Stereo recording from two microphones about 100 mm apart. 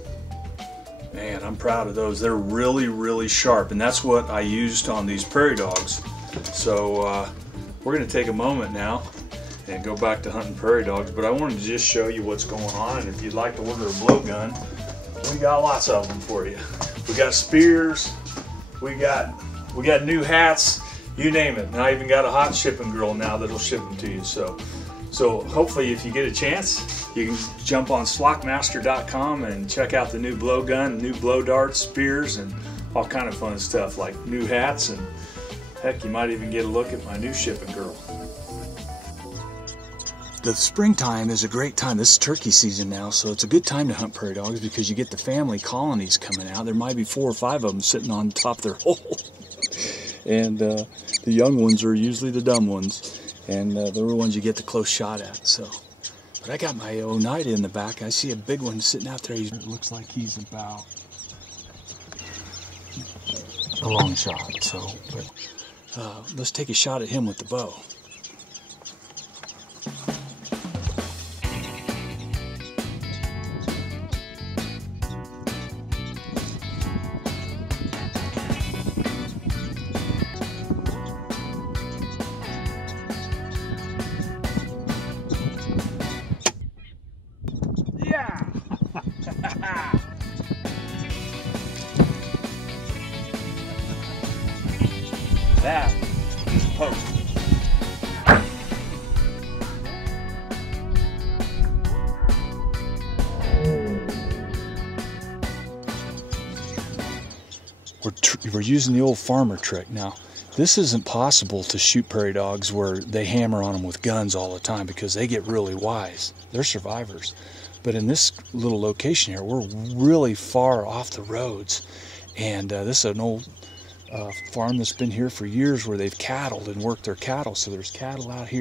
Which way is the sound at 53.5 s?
15° right (ahead or behind).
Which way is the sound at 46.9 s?
15° right (ahead or behind).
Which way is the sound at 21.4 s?
5° right (ahead or behind).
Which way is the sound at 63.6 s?
15° left (ahead or behind).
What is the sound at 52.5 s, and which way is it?
Speech, centre (ahead or behind).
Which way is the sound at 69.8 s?
15° right (ahead or behind).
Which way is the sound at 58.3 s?
15° right (ahead or behind).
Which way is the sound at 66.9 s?
10° right (ahead or behind).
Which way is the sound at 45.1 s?
15° right (ahead or behind).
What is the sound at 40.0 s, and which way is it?
Speech, 10° right (ahead or behind).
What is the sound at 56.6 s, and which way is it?
Speech, 10° right (ahead or behind).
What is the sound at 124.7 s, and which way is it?
Speech, 5° right (ahead or behind).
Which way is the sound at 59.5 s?
15° right (ahead or behind).